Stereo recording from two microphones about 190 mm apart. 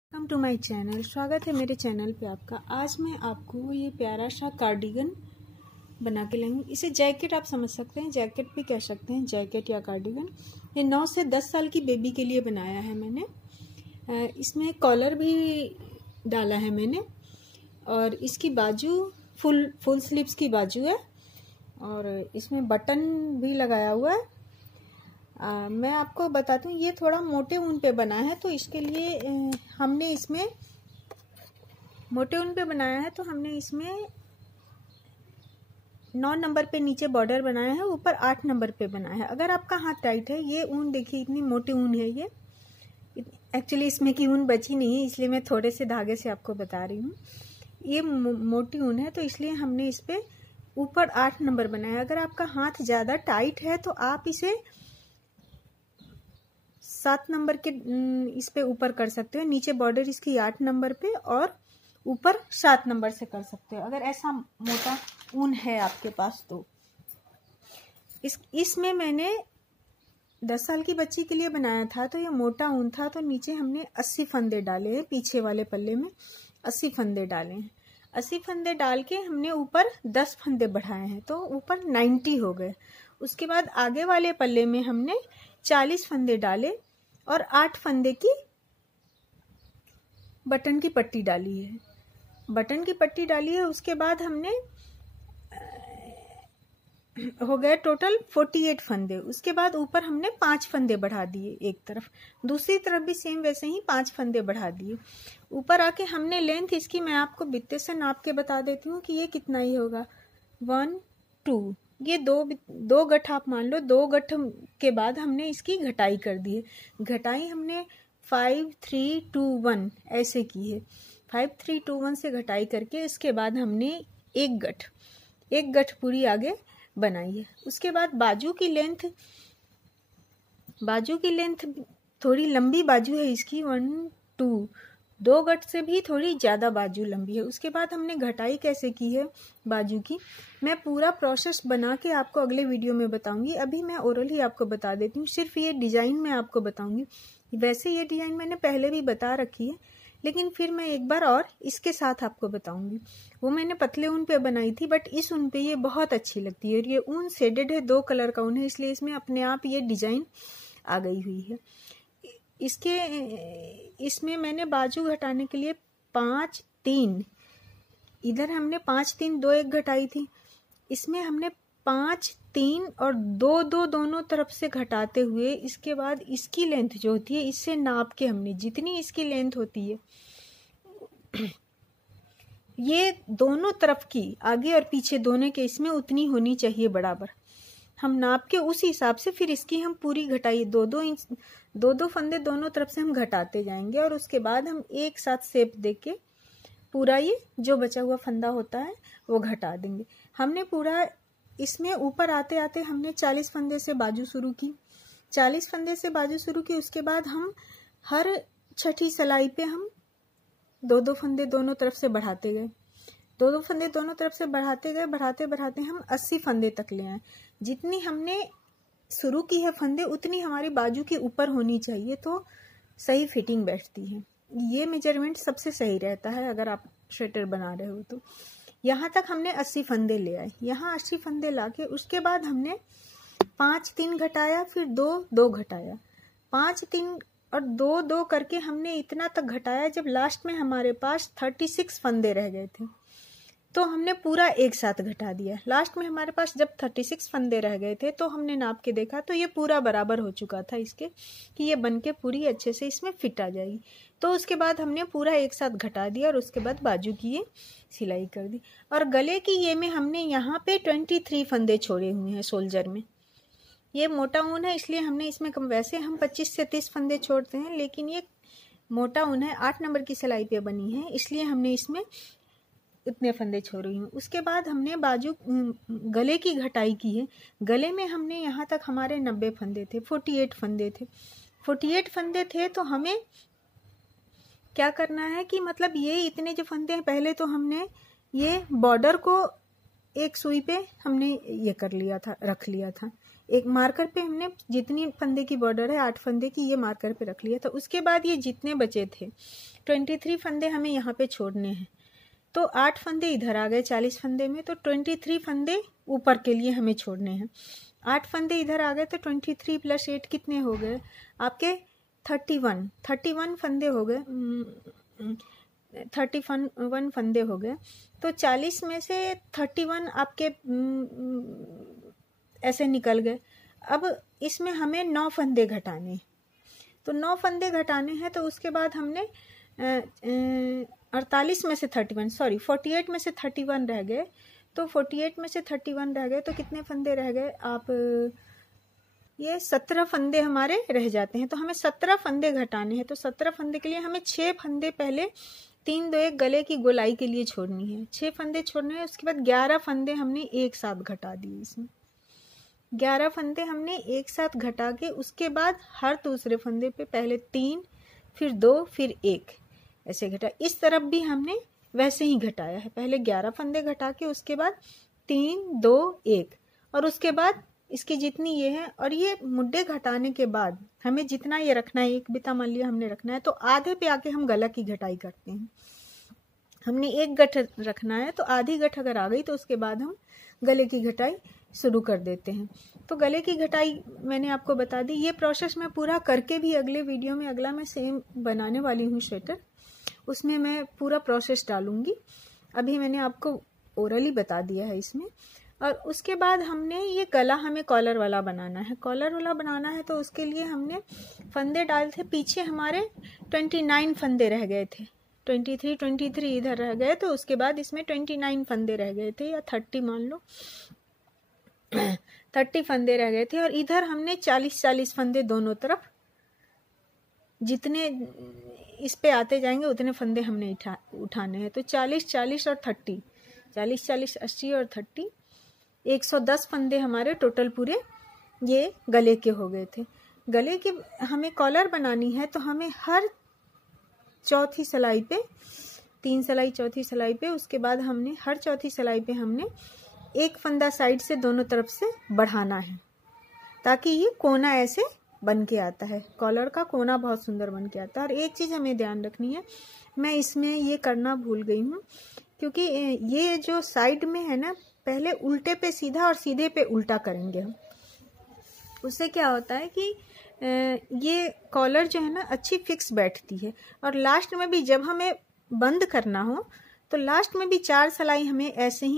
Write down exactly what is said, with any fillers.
Welcome to my channel. स्वागत है मेरे चैनल पे आपका। आज मैं आपको ये प्यारा सा कार्डिगन बना के लाऊंगी। इसे जैकेट आप समझ सकते हैं, जैकेट भी कह सकते हैं, जैकेट या कार्डिगन। ये नौ से दस साल की बेबी के लिए बनाया है मैंने। इसमें कॉलर भी डाला है मैंने और इसकी बाजू फुल फुल स्लीव्स की बाजू है और इसमें बटन भी लगाया हुआ है। आ, मैं आपको बता दूं ये थोड़ा मोटे ऊन पे बना है, तो इसके लिए ए, हमने इसमें मोटे ऊन पे बनाया है तो हमने इसमें नौ नंबर पे नीचे बॉर्डर बनाया है, ऊपर आठ नंबर पे बनाया है। अगर आपका हाथ टाइट है, ये ऊन देखिए इतनी मोटी ऊन है ये। एक्चुअली इसमें की ऊन बची नहीं है, इसलिए मैं थोड़े से धागे से आपको बता रही हूँ। ये मो, मोटी ऊन है तो इसलिए हमने इस पर ऊपर आठ नंबर बनाया। अगर आपका हाथ ज़्यादा टाइट है तो आप इसे सात नंबर के इस पे ऊपर कर सकते हो। नीचे बॉर्डर इसकी आठ नंबर पे और ऊपर सात नंबर से कर सकते हो, अगर ऐसा मोटा ऊन है आपके पास तो। इस इसमें मैंने दस साल की बच्ची के लिए बनाया था तो ये मोटा ऊन था, तो नीचे हमने अस्सी फंदे डाले हैं। पीछे वाले पल्ले में अस्सी फंदे डाले हैं। अस्सी फंदे डाल के हमने ऊपर दस फंदे बढ़ाए हैं, तो ऊपर नब्बे हो गए। उसके बाद आगे वाले पल्ले में हमने चालीस फंदे डाले और आठ फंदे की बटन की पट्टी डाली है। बटन की पट्टी डाली है। उसके बाद हमने हो गए टोटल अड़तालीस फंदे। उसके बाद ऊपर हमने पांच फंदे बढ़ा दिए एक तरफ, दूसरी तरफ भी सेम वैसे ही पांच फंदे बढ़ा दिए। ऊपर आके हमने लेंथ इसकी मैं आपको बित्ते से नाप के बता देती हूँ कि ये कितना ही होगा। वन टू ये दो दो गठ आप मान लो। दो गठ के बाद हमने इसकी घटाई कर दी है। घटाई हमने फाइव थ्री टू वन ऐसे की है। फाइव थ्री टू वन से घटाई करके इसके बाद हमने एक गठ एक गठ पूरी आगे बनाई है। उसके बाद बाजू की लेंथ बाजू की लेंथ थोड़ी लंबी बाजू है इसकी, वन टू दो गठ से भी थोड़ी ज़्यादा बाजू लंबी है। उसके बाद हमने घटाई कैसे की है बाजू की, मैं पूरा प्रोसेस बना के आपको अगले वीडियो में बताऊंगी। अभी मैं ओरल ही आपको बता देती हूँ, सिर्फ ये डिज़ाइन मैं आपको बताऊंगी। वैसे ये डिज़ाइन मैंने पहले भी बता रखी है, लेकिन फिर मैं एक बार और इसके साथ आपको बताऊंगी। वो मैंने पतले ऊन पे बनाई थी, बट इस ऊन पे ये बहुत अच्छी लगती है। और ये ऊन शेडेड है, दो कलर का ऊन है, इसलिए इसमें अपने आप ये डिज़ाइन आ गई हुई है। इसके इसमें मैंने बाजू घटाने के लिए पाँच तीन, इधर हमने पाँच तीन दो एक घटाई थी, इसमें हमने पाँच तीन और दो दो दोनों तरफ से घटाते हुए इसके बाद इसकी लेंथ जो होती है इससे नाप के हमने जितनी इसकी लेंथ होती है ये दोनों तरफ की आगे और पीछे दोनों के इसमें उतनी होनी चाहिए बराबर। हम नाप के उस हिसाब से फिर इसकी हम पूरी घटाई दो दो इंच दो दो फंदे दोनों तरफ से हम घटाते जाएंगे और उसके बाद हम एक साथ शेप देके पूरा ये जो बचा हुआ फंदा होता है वो घटा देंगे। हमने पूरा इसमें ऊपर आते आते हमने चालीस फंदे से बाजू शुरू की। चालीस फंदे से बाजू शुरू की उसके बाद हम हर छठी सिलाई पे हम दो दो फंदे दोनों तरफ से बढ़ाते गए। दो दो फंदे दोनों तरफ से बढ़ाते गए बढ़ाते बढ़ाते हम अस्सी फंदे तक ले आए। जितनी हमने शुरू की है फंदे उतनी हमारी बाजू के ऊपर होनी चाहिए, तो सही फिटिंग बैठती है। ये मेजरमेंट सबसे सही रहता है अगर आप स्वेटर बना रहे हो तो। यहाँ तक हमने अस्सी फंदे ले आए। यहाँ अस्सी फंदे लाके उसके बाद हमने पाँच तीन घटाया, फिर दो दो घटाया, पाँच तीन और दो दो करके हमने इतना तक घटाया जब लास्ट में हमारे पास थर्टी सिक्स फंदे रह गए थे। तो हमने पूरा एक साथ घटा दिया। लास्ट में हमारे पास जब छत्तीस फंदे रह गए थे तो हमने नाप के देखा तो ये पूरा बराबर हो चुका था इसके, कि ये बन के पूरी अच्छे से इसमें फिट आ जाएगी। तो उसके बाद हमने पूरा एक साथ घटा दिया और उसके बाद बाजू की ये सिलाई कर दी। और गले की ये में हमने यहाँ पे तेईस फंदे छोड़े हुए हैं शोल्डर में। ये मोटा ऊन है इसलिए हमने इसमें कम, वैसे हम पच्चीस से तीस फंदे छोड़ते हैं, लेकिन ये मोटा ऊन है, आठ नंबर की सिलाई पे बनी है, इसलिए हमने इसमें इतने फंदे छोड़ रही हूँ। उसके बाद हमने बाजू गले की घटाई की है। गले में हमने यहाँ तक हमारे नब्बे फंदे थे, अड़तालीस फंदे थे अड़तालीस फंदे थे तो हमें क्या करना है कि मतलब ये इतने जो फंदे हैं, पहले तो हमने ये बॉर्डर को एक सुई पे हमने ये कर लिया था, रख लिया था। एक मार्कर पे हमने जितनी फंदे की बॉर्डर है, आठ फंदे की, ये मार्कर पे रख लिया था। उसके बाद ये जितने बचे थे तेईस फंदे हमें यहाँ पे छोड़ने हैं, तो आठ फंदे इधर आ गए चालीस फंदे में, तो तेईस फंदे ऊपर के लिए हमें छोड़ने हैं। आठ फंदे इधर आ गए तो तेईस प्लस आठ कितने हो गए आपके इकतीस इकतीस फंदे हो गए, इकतीस फंदे हो गए। तो चालीस में से इकतीस आपके ऐसे निकल गए। अब इसमें हमें नौ फंदे घटाने, तो नौ फंदे घटाने हैं। तो उसके बाद हमने अड़तालीस में से इकतीस सॉरी अड़तालीस में से इकतीस रह गए, तो अड़तालीस में से इकतीस रह गए तो कितने फंदे रह गए आप, ये सत्रह फंदे हमारे रह जाते हैं। तो हमें सत्रह फंदे घटाने हैं, तो सत्रह फंदे के लिए हमें छः फंदे पहले तीन दो एक गले की गोलाई के लिए छोड़नी है, छः फंदे छोड़ने हैं। उसके बाद ग्यारह फंदे हमने एक साथ घटा दिए। इसमें ग्यारह फंदे हमने एक साथ घटा के उसके बाद हर दूसरे फंदे पे पहले तीन फिर दो फिर एक ऐसे घटा। इस तरफ भी हमने वैसे ही घटाया है, पहले ग्यारह फंदे घटा के उसके बाद तीन दो एक और उसके बाद इसकी जितनी ये है। और ये मुड्डे घटाने के बाद हमें जितना ये रखना है, एक बिता मान लिया हमने रखना है, तो आधे पे आके हम गला की घटाई करते हैं। हमने एक गठ रखना है तो आधी गठ अगर आ गई तो उसके बाद हम गले की घटाई शुरू कर देते हैं। तो गले की घटाई मैंने आपको बता दी। ये प्रोसेस मैं पूरा करके भी अगले वीडियो में, अगला मैं सेम बनाने वाली हूँ स्वेटर, उसमें मैं पूरा प्रोसेस डालूंगी। अभी मैंने आपको ओरली बता दिया है इसमें। और उसके बाद हमने ये गला हमें कॉलर वाला बनाना है, कॉलर वाला बनाना है। तो उसके लिए हमने फंदे डाले थे, पीछे हमारे उनतीस फंदे रह गए थे, तेईस तेईस इधर रह गए, तो उसके बाद इसमें उनतीस फंदे रह गए थे, या तीस मान लो तीस फंदे रह गए थे। और इधर हमने चालीस चालीस फंदे दोनों तरफ, जितने इस पे आते जाएंगे उतने फंदे हमने उठा उठाने हैं। तो चालीस चालीस और तीस, चालीस चालीस अस्सी और तीस, एक सौ दस फंदे हमारे टोटल पूरे ये गले के हो गए थे। गले की हमें कॉलर बनानी है तो हमें हर चौथी सिलाई पे, तीन सिलाई चौथी सिलाई पे, उसके बाद हमने हर चौथी सिलाई पे हमने एक फंदा साइड से दोनों तरफ से बढ़ाना है, ताकि ये कोना ऐसे बन के आता है। कॉलर का कोना बहुत सुंदर बन के आता है। और एक चीज़ हमें ध्यान रखनी है, मैं इसमें ये करना भूल गई हूँ, क्योंकि ये जो साइड में है ना, पहले उल्टे पे सीधा और सीधे पे उल्टा करेंगे हम। उससे क्या होता है कि ये कॉलर जो है ना अच्छी फिक्स बैठती है। और लास्ट में भी जब हमें बंद करना हो तो लास्ट में भी चार सिलाई हमें ऐसे ही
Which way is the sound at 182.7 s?
5° left (ahead or behind).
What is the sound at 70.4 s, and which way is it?
A woman's voice, 15° left (ahead or behind).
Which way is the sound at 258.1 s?
10° left (ahead or behind).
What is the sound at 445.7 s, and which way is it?
Speech, 15° left (ahead or behind).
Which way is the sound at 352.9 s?
10° left (ahead or behind).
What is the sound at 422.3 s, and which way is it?
A woman's voice, 5° left (ahead or behind).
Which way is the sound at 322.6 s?
5° left (ahead or behind).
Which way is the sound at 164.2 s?
5° left (ahead or behind).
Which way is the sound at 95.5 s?
10° left (ahead or behind).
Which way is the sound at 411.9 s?
Centre (ahead or behind).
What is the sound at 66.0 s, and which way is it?
Speech, 20° left (ahead or behind).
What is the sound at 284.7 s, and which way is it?
Speech, 5° left (ahead or behind).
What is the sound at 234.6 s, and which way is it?
A woman's voice, 15° left (ahead or behind).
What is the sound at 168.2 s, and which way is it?
A woman's voice, 15° left (ahead or behind).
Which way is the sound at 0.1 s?
15° left (ahead or behind).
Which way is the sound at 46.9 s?
15° left (ahead or behind).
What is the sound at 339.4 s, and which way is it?
Speech, 15° left (ahead or behind).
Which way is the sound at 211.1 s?
15° left (ahead or behind).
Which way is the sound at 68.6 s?
5° left (ahead or behind).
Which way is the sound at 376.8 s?
10° left (ahead or behind).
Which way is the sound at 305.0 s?
5° left (ahead or behind).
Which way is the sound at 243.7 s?
10° left (ahead or behind).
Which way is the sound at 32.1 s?
10° left (ahead or behind).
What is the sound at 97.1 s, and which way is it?
Speech, 10° left (ahead or behind).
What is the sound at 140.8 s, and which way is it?
Speech, 15° left (ahead or behind).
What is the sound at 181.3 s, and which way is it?
Cough, centre (ahead or behind).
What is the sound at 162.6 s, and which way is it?
Speech, 10° left (ahead or behind).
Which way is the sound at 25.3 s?
20° left (ahead or behind).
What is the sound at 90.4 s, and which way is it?
A woman's voice, 15° left (ahead or behind).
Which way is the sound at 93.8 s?
10° left (ahead or behind).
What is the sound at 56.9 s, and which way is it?
Speech, 15° left (ahead or behind).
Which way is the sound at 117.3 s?
15° left (ahead or behind).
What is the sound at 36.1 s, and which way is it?
A woman's voice, 10° left (ahead or behind).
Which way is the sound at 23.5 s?
20° left (ahead or behind).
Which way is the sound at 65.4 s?
5° left (ahead or behind).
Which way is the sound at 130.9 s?
5° left (ahead or behind).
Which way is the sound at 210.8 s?
15° left (ahead or behind).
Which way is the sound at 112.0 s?
5° left (ahead or behind).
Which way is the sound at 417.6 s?
10° left (ahead or behind).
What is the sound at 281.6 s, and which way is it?
Speech, 5° left (ahead or behind).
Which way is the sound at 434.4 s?
15° left (ahead or behind).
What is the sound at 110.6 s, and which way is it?
Speech, 5° left (ahead or behind).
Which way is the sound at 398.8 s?
10° left (ahead or behind).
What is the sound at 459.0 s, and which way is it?
Speech, 15° left (ahead or behind).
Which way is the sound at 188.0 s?
10° left (ahead or behind).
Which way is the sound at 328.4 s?
10° left (ahead or behind).